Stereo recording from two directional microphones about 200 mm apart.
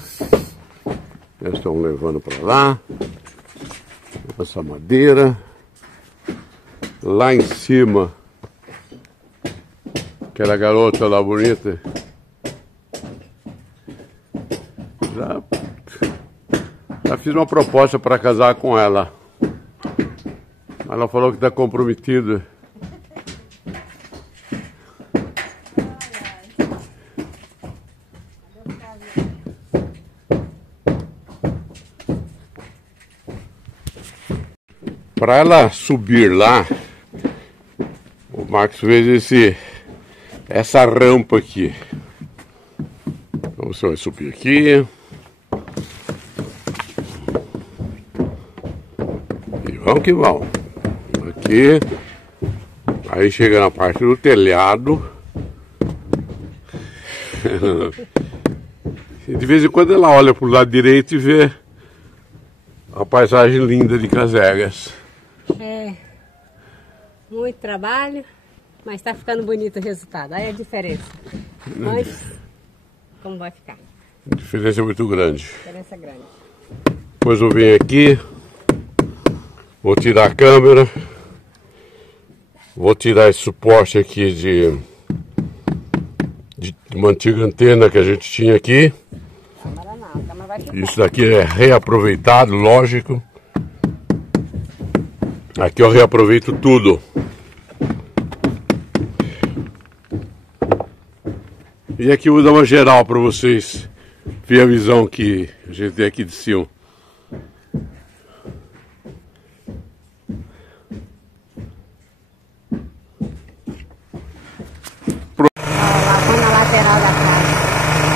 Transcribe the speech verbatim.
Já estão levando para lá. Essa madeira. Lá em cima, aquela garota lá bonita. Já, já fiz uma proposta para casar com ela. Ela falou que está comprometida. Para ela subir lá, o Marcos fez esse, essa rampa aqui. Então você vai subir aqui. E vamos que vamos. Aqui. Aí chega na parte do telhado. De vez em quando ela olha para o lado direito e vê a paisagem linda de Casegas. É, muito trabalho, mas está ficando bonito o resultado. Aí a diferença. Mas, como vai ficar? A diferença é muito grande. A diferença é grande. Depois eu venho aqui, vou tirar a câmera, vou tirar esse suporte aqui de, de uma antiga antena que a gente tinha aqui. Câmera não, a câmera vai ficar. Isso daqui é reaproveitado, lógico. Aqui eu reaproveito tudo. E aqui eu vou dar uma geral para vocês ver a visão que a gente tem aqui de cima.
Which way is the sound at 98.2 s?
5° left (ahead or behind).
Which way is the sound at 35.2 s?
5° right (ahead or behind).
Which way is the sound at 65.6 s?
5° left (ahead or behind).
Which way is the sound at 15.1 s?
5° right (ahead or behind).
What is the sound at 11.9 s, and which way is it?
Door, 40° right (ahead or behind).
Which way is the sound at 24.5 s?
40° right (ahead or behind).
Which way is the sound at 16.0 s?
40° right (ahead or behind).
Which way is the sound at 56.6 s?
Centre (ahead or behind).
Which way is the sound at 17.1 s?
5° right (ahead or behind).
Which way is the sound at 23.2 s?
40° right (ahead or behind).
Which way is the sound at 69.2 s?
Centre (ahead or behind).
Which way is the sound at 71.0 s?
5° right (ahead or behind).